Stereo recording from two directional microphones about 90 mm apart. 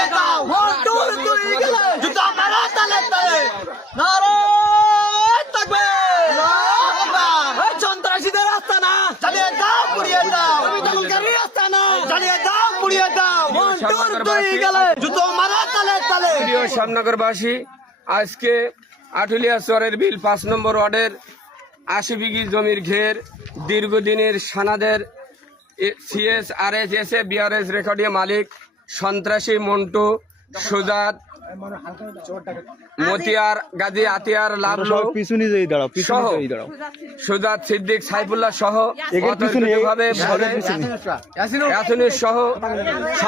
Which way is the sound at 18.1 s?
30° right (ahead or behind).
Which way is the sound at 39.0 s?
Centre (ahead or behind).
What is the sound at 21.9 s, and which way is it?
Speech, 40° right (ahead or behind).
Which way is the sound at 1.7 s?
55° left (ahead or behind).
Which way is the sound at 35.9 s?
20° right (ahead or behind).